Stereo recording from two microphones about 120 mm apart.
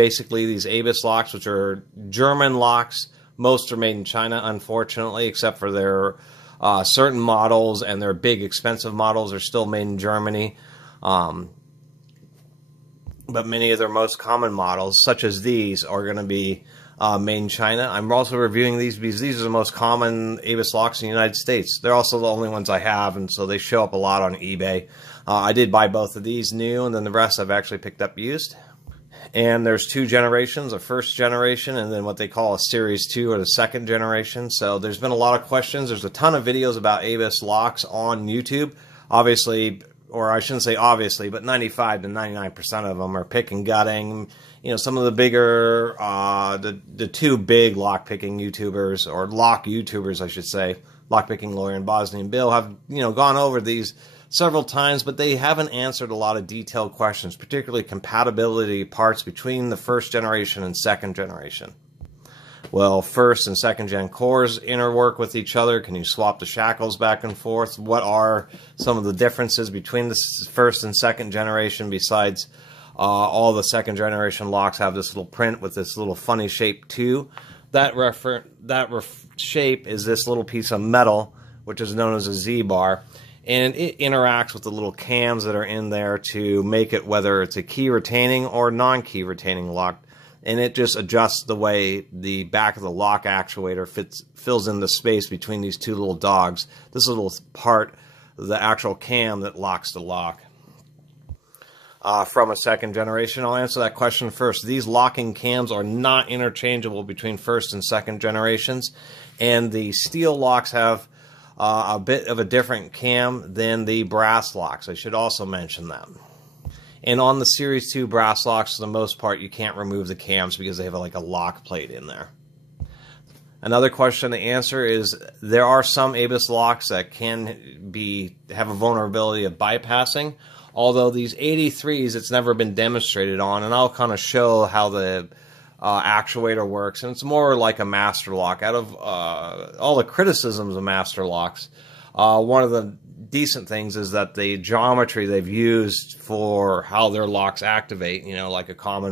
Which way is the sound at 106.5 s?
55° right (ahead or behind).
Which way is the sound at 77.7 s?
50° right (ahead or behind).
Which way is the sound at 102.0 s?
25° right (ahead or behind).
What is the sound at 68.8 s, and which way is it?
Speech, 30° right (ahead or behind).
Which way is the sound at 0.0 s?
30° right (ahead or behind).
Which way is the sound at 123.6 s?
25° right (ahead or behind).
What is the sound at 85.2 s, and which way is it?
Speech, 20° right (ahead or behind).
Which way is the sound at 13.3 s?
35° right (ahead or behind).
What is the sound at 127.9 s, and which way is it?
Speech, 30° right (ahead or behind).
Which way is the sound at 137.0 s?
40° right (ahead or behind).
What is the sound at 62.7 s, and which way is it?
Speech, 25° right (ahead or behind).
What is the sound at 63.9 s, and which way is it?
Speech, 30° right (ahead or behind).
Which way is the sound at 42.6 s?
25° right (ahead or behind).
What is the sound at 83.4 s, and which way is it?
Speech, 55° right (ahead or behind).